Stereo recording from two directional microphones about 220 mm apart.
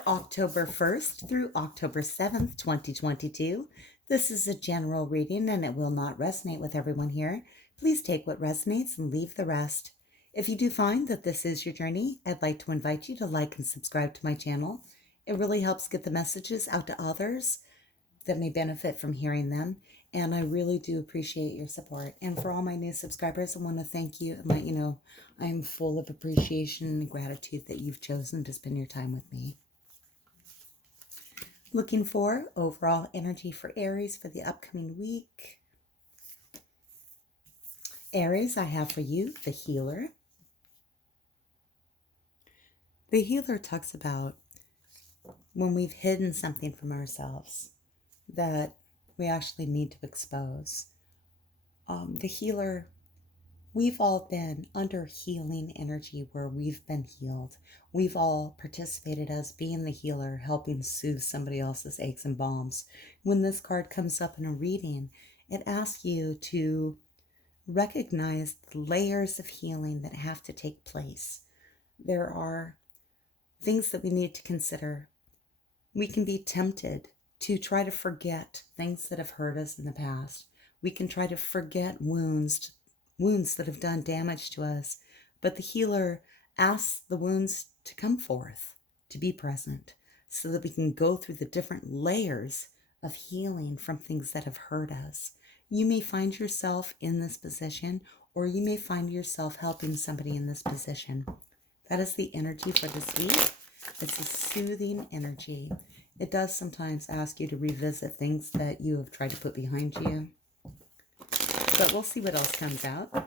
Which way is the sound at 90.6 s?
50° left (ahead or behind).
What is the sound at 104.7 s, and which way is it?
Speech, 50° left (ahead or behind).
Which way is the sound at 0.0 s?
55° left (ahead or behind).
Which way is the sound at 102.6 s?
5° left (ahead or behind).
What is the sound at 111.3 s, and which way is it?
Shuffling cards, centre (ahead or behind).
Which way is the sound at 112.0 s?
50° left (ahead or behind).